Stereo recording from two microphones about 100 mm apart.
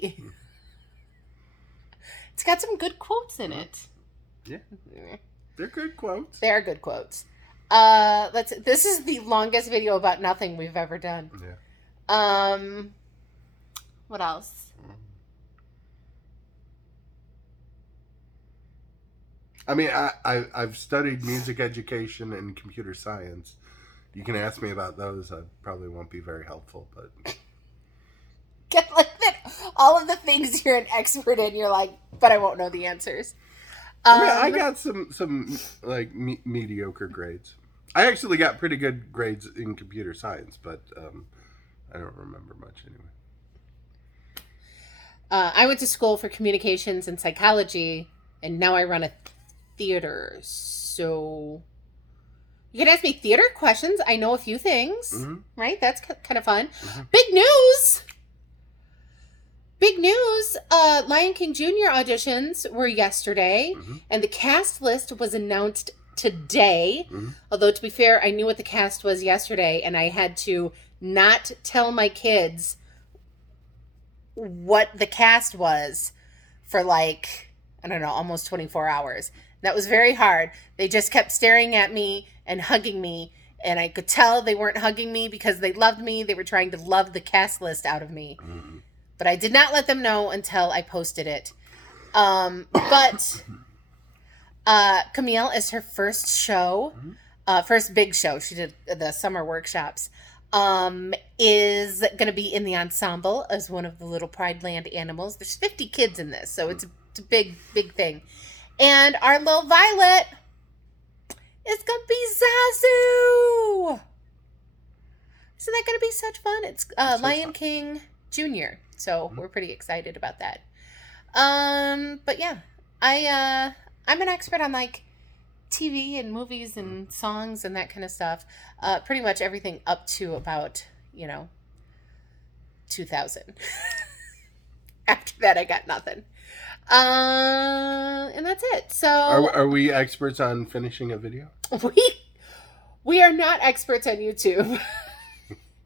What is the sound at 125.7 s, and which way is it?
A woman's voice, 25° left (ahead or behind).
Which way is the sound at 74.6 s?
35° left (ahead or behind).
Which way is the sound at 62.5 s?
40° left (ahead or behind).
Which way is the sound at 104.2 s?
30° left (ahead or behind).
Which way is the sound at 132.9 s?
35° left (ahead or behind).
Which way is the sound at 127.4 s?
30° left (ahead or behind).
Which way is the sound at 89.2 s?
30° left (ahead or behind).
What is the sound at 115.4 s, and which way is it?
A woman's voice, 35° left (ahead or behind).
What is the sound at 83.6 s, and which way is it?
A woman's voice, 30° left (ahead or behind).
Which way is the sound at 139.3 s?
15° right (ahead or behind).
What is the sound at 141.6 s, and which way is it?
A woman's voice, 40° left (ahead or behind).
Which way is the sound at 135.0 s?
35° left (ahead or behind).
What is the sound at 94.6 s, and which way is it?
A woman's voice, 35° left (ahead or behind).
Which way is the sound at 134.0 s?
30° left (ahead or behind).